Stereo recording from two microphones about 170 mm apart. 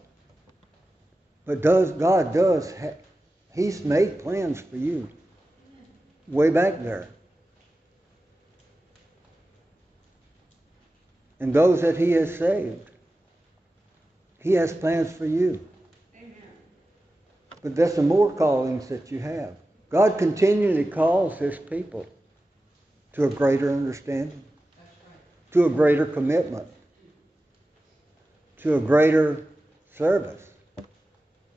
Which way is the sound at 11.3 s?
15° right (ahead or behind).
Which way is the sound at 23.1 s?
15° right (ahead or behind).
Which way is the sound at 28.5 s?
10° right (ahead or behind).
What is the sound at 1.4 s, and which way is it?
A man's voice, 15° right (ahead or behind).